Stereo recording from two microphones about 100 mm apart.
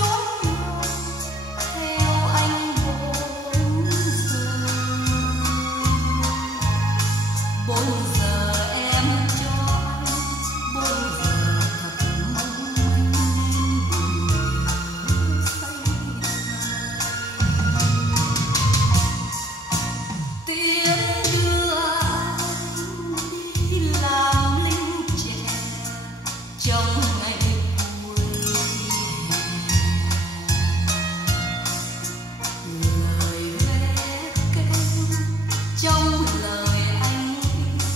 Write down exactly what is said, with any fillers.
trong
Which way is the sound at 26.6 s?
40° left (ahead or behind).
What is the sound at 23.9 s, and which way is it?
Music, 40° left (ahead or behind).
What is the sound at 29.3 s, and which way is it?
Music, 40° left (ahead or behind).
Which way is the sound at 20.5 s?
40° left (ahead or behind).